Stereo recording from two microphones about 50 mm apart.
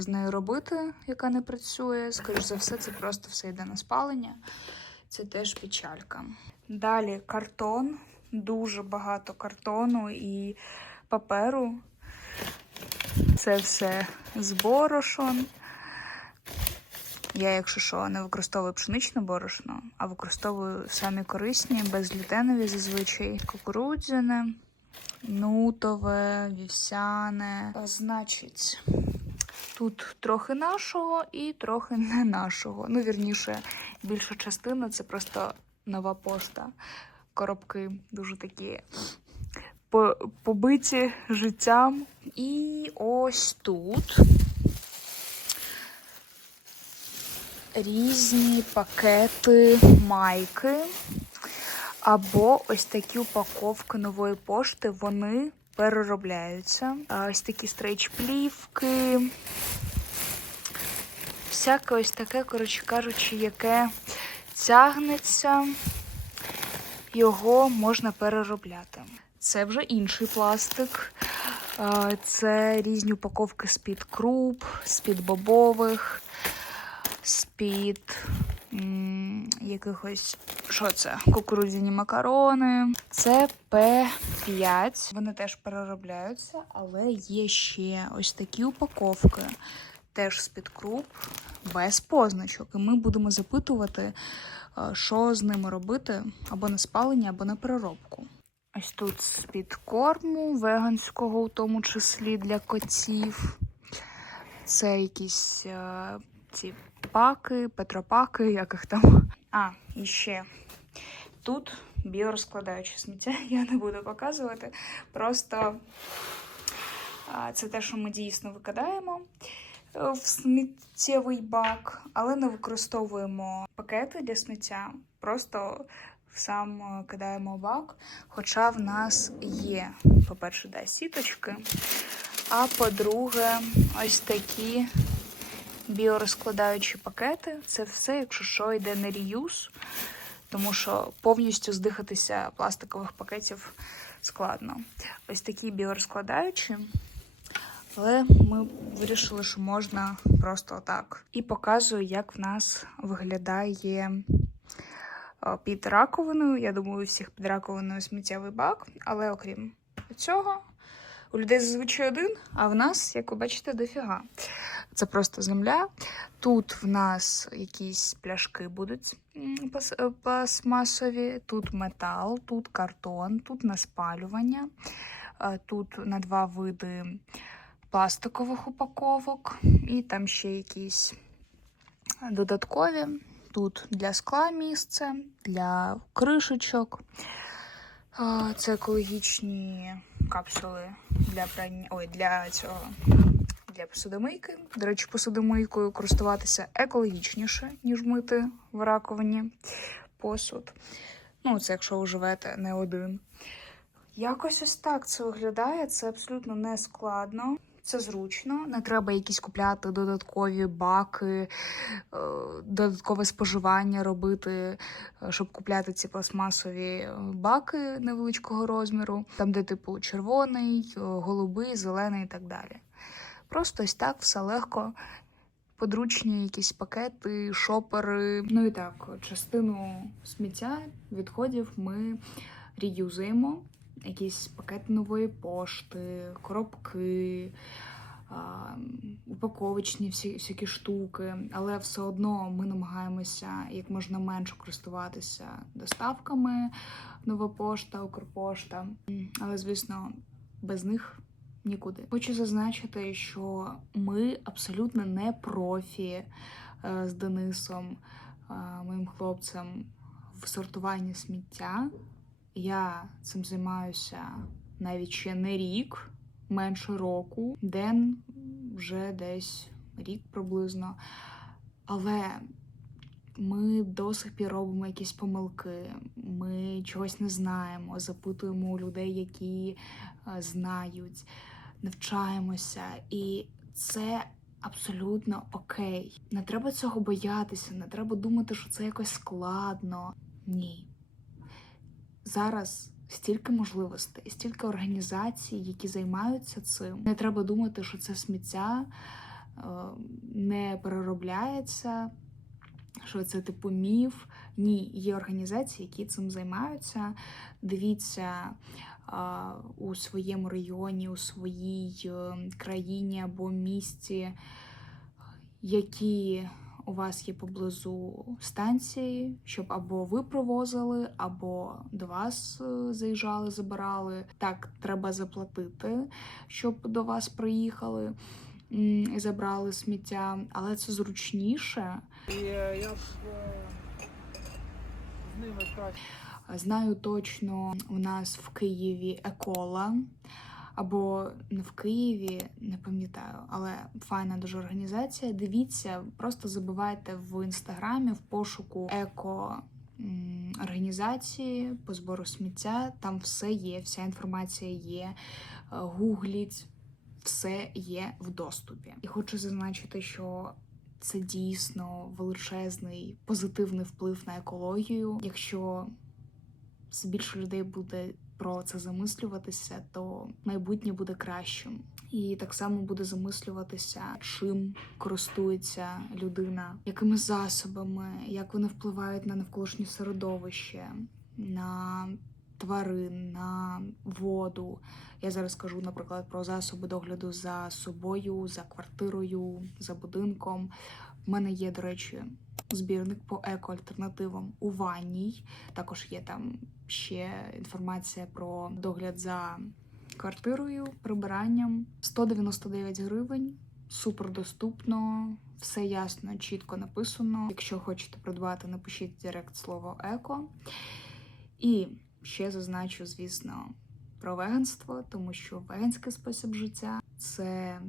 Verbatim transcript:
з нею робити, яка не працює. Скоріше за все, це просто все йде на спалення. Це теж печалька. Далі картон. Дуже багато картону і паперу. Це все з борошон. Я, якщо що, не використовую пшеничне борошно, а використовую самі корисні, безглютенові зазвичай. Кукурудзяне, нутове, вівсяне. Значить, тут трохи нашого і трохи не нашого. Ну, вірніше, більша частина – це просто нова пошта. Коробки дуже такі побиті життям. І ось тут різні пакети майки. Або ось такі упаковки нової пошти, вони переробляються. Ось такі стрейч-плівки. Всяке ось таке, коротше кажучи, яке тягнеться, його можна переробляти. Це вже інший пластик. Це різні упаковки з-під круп, з-під бобових, з-під м- якихось, що це, кукурудзяні макарони. Це пе п'ять. Вони теж переробляються, але є ще ось такі упаковки, теж з-під круп, без позначок. І ми будемо запитувати, що з ними робити або на спалення, або на переробку. Ось тут з-під корму, веганського, у тому числі для котів. Це якісь е, ці паки, петропаки, як їх там. А, і ще тут біорозкладаюче сміття, я не буду показувати. Просто е, це те, що ми дійсно викидаємо в сміттєвий бак, але не використовуємо пакети для сміття, просто сам кидаємо в бак, хоча в нас є, по-перше, да, сіточки, а по-друге, ось такі біорозкладаючі пакети. Це все, якщо що, йде на реюз, тому що повністю здихатися пластикових пакетів складно. Ось такі біорозкладаючі. Але ми вирішили, що можна просто так. І показую, як в нас виглядає під раковиною. Я думаю, у всіх під раковиною сміттєвий бак. Але окрім цього, у людей зазвичай один, а в нас, як ви бачите, дофіга. Це просто земля. Тут в нас якісь пляшки будуть пластмасові, тут метал, тут картон, тут на спалювання, тут на два види пластикових упаковок і там ще якісь додаткові. Тут для скла місце, для кришечок. Це екологічні капсули для прання, ой, для цього, для посудомийки. До речі, посудомийкою користуватися екологічніше, ніж мити в раковині посуд. Ну, це якщо ви живете не один. Якось ось так це виглядає, це абсолютно не складно. Це зручно, не треба якісь купляти додаткові баки, додаткове споживання робити, щоб купляти ці пластмасові баки невеличкого розміру, там де типу червоний, голубий, зелений і так далі. Просто ось так все легко подручні якісь пакети, шопери. Ну і так, частину сміття, відходів ми реюзуємо. Якісь пакети нової пошти, коробки, упаковочні всі, всякі штуки, але все одно ми намагаємося як можна менше користуватися доставками, Нова пошта, Укрпошта, але, звісно, без них нікуди. Хочу зазначити, що ми абсолютно не профі з Денисом, моїм хлопцем, в сортуванні сміття. Я цим займаюся навіть ще не рік, менше року. Ден вже десь рік приблизно. Але ми до сих пір робимо якісь помилки, ми чогось не знаємо, запитуємо у людей, які знають, навчаємося. І це абсолютно окей. Не треба цього боятися, не треба думати, що це якось складно. Ні. Зараз стільки можливостей, стільки організацій, які займаються цим. Не треба думати, що це сміття е, не переробляється, що це типу міф. Ні, є організації, які цим займаються. Дивіться е, у своєму районі, у своїй е, країні або місті, які у вас є поблизу станції, щоб або ви провозили, або до вас заїжджали, забирали. Так, треба заплатити, щоб до вас приїхали і забрали сміття, але це зручніше. І я б з ними так. Знаю точно, у нас в Києві Екола, або не в Києві, не пам'ятаю, але файна дуже організація. Дивіться, просто забивайте в Інстаграмі в пошуку еко-організації по збору сміття. Там все є, вся інформація є. Гугліть, все є в доступі. І хочу зазначити, що це дійсно величезний позитивний вплив на екологію. Якщо більше людей буде про це замислюватися, то майбутнє буде кращим. І так само буде замислюватися, чим користується людина, якими засобами, як вони впливають на навколишнє середовище, на тварин, на воду. Я зараз кажу, наприклад, про засоби догляду за собою, за квартирою, за будинком. У мене є, до речі, збірник по еко-альтернативам у ванній. Також є там ще інформація про догляд за квартирою, прибиранням. сто дев'яносто дев'ять гривень, супер доступно, все ясно, чітко написано. Якщо хочете придбати, напишіть в директ слово «еко». І ще зазначу, звісно, про веганство, тому що веганський спосіб життя – це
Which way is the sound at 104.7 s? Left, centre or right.
Left.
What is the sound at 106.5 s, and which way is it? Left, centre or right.
A woman's voice, left.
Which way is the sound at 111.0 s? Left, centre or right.
Centre.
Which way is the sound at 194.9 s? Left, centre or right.
Left.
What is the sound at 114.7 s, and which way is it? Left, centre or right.
Speech, left.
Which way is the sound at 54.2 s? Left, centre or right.
Left.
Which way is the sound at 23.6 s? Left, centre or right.
Left.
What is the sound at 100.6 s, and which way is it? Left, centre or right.
A woman's voice, left.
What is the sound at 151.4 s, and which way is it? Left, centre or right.
Speech, left.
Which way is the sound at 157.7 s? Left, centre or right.
Left.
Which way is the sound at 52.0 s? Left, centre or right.
Left.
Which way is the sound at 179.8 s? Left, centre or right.
Left.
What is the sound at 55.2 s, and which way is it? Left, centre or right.
Speech, left.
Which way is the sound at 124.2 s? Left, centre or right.
Left.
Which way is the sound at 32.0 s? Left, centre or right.
Left.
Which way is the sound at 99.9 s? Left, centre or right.
Left.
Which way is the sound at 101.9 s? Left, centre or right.
Left.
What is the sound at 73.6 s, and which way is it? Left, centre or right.
Speech, left.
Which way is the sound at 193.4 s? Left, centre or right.
Left.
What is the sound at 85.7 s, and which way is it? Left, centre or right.
Speech, centre.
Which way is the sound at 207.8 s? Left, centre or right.
Left.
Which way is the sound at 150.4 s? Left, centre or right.
Left.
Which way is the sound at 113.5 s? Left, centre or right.
Left.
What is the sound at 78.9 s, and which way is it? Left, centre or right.
Speech, left.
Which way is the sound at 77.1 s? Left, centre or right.
Centre.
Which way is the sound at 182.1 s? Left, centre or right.
Left.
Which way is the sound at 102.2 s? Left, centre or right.
Left.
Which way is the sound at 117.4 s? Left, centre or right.
Left.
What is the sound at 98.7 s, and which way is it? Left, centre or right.
Speech, left.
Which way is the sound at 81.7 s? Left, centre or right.
Left.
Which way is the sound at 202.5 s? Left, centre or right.
Left.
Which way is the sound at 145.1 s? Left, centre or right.
Left.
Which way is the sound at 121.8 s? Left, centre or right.
Left.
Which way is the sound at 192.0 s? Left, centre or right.
Left.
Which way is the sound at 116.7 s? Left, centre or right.
Left.